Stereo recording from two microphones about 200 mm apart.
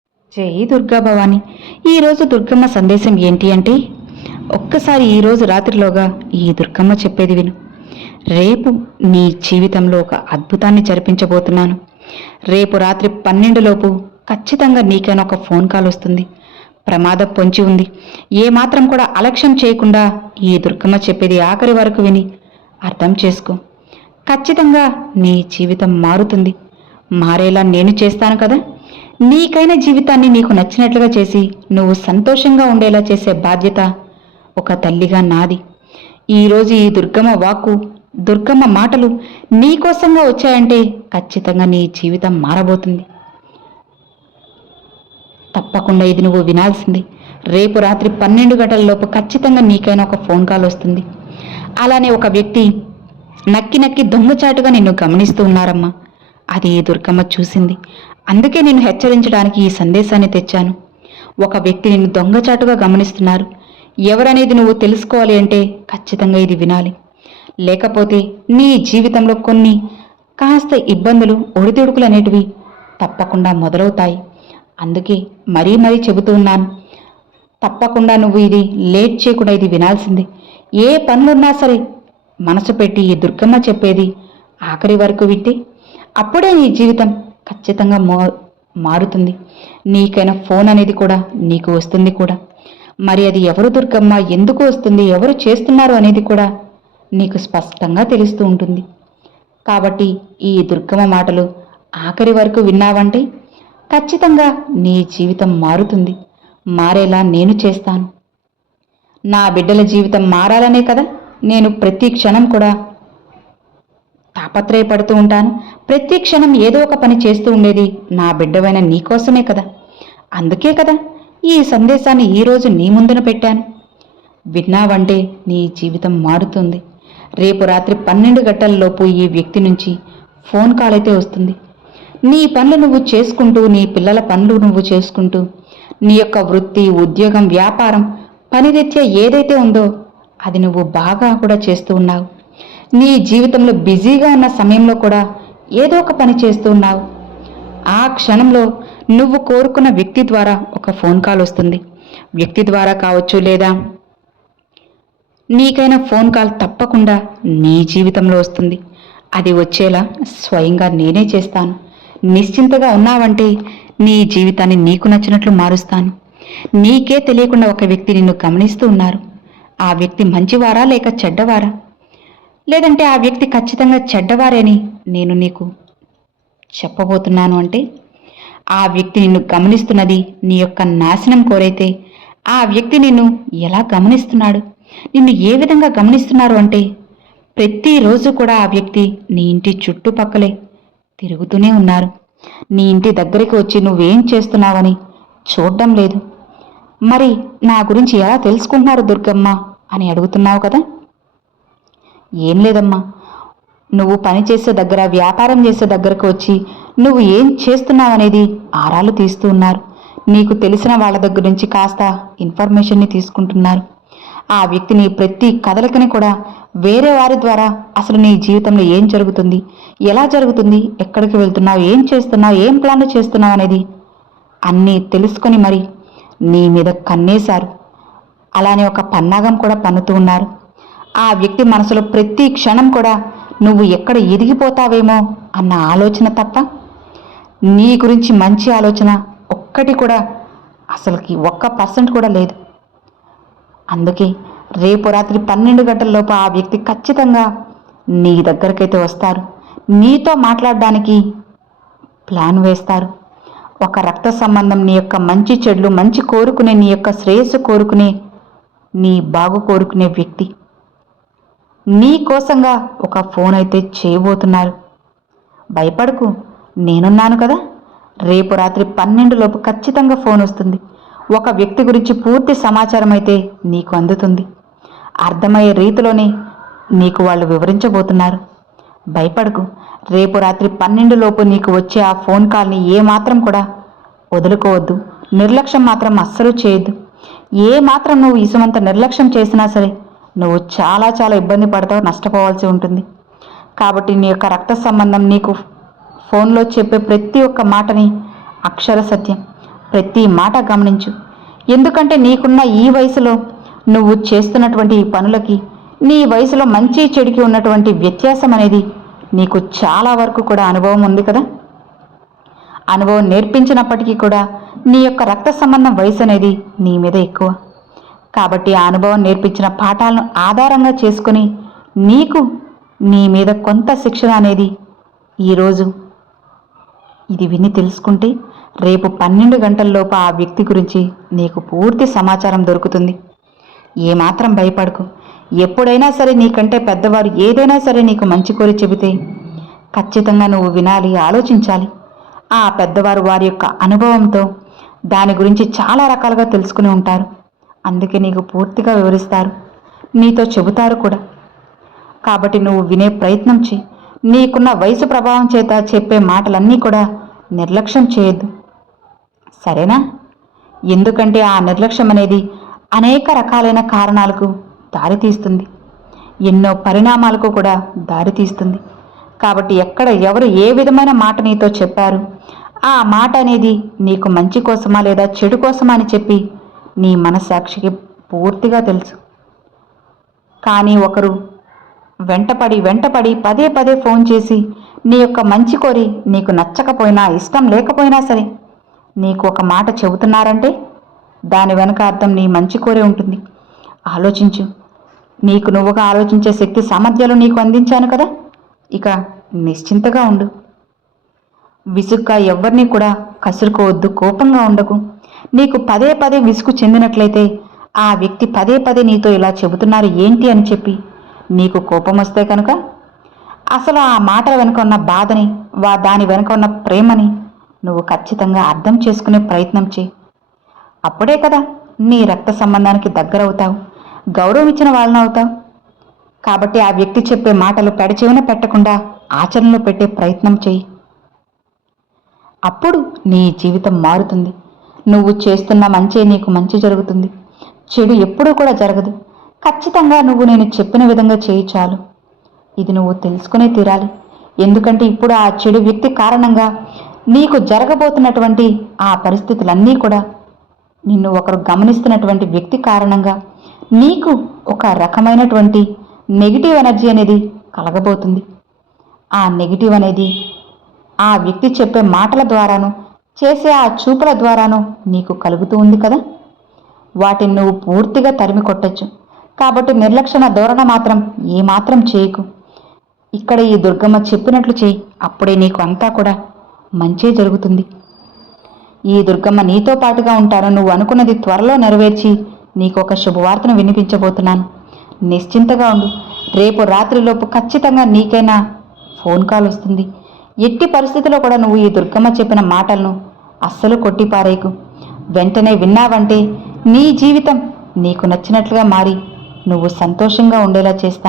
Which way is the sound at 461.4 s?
35° right (ahead or behind).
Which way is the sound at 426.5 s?
40° right (ahead or behind).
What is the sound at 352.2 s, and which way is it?
A woman's voice, 30° right (ahead or behind).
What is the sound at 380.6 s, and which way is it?
A woman's voice, 30° right (ahead or behind).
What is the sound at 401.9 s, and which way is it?
A woman's voice, 35° right (ahead or behind).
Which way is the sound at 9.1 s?
55° right (ahead or behind).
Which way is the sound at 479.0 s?
35° right (ahead or behind).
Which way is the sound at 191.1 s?
50° right (ahead or behind).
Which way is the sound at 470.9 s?
35° right (ahead or behind).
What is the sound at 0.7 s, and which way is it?
A woman's voice, 50° right (ahead or behind).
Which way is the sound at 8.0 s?
55° right (ahead or behind).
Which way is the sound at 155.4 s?
55° right (ahead or behind).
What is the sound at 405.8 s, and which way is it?
A woman's voice, 35° right (ahead or behind).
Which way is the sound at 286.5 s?
30° right (ahead or behind).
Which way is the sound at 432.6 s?
35° right (ahead or behind).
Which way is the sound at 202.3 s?
40° right (ahead or behind).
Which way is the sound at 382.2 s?
30° right (ahead or behind).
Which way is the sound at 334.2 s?
40° right (ahead or behind).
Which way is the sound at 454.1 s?
30° right (ahead or behind).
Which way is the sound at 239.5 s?
50° right (ahead or behind).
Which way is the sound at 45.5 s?
50° right (ahead or behind).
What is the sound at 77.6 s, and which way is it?
A woman's voice, 45° right (ahead or behind).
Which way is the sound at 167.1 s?
50° right (ahead or behind).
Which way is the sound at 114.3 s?
50° right (ahead or behind).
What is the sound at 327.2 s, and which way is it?
A woman's voice, 30° right (ahead or behind).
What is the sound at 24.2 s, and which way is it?
A woman's voice, 55° right (ahead or behind).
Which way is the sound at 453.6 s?
35° right (ahead or behind).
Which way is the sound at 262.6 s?
30° right (ahead or behind).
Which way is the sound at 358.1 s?
30° right (ahead or behind).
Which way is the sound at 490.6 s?
40° right (ahead or behind).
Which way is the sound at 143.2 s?
45° right (ahead or behind).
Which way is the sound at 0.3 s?
35° right (ahead or behind).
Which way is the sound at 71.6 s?
40° right (ahead or behind).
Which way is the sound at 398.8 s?
40° right (ahead or behind).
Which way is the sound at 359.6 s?
30° right (ahead or behind).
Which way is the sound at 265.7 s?
30° right (ahead or behind).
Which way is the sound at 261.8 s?
30° right (ahead or behind).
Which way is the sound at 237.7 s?
40° right (ahead or behind).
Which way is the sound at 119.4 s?
45° right (ahead or behind).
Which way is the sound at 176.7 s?
45° right (ahead or behind).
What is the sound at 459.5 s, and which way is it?
A woman's voice, 35° right (ahead or behind).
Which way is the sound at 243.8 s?
35° right (ahead or behind).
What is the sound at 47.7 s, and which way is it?
A woman's voice, 50° right (ahead or behind).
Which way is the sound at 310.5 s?
25° right (ahead or behind).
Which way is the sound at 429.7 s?
40° right (ahead or behind).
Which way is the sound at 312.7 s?
25° right (ahead or behind).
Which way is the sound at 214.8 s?
40° right (ahead or behind).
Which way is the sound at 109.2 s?
45° right (ahead or behind).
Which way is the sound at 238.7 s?
35° right (ahead or behind).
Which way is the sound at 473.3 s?
35° right (ahead or behind).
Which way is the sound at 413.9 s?
30° right (ahead or behind).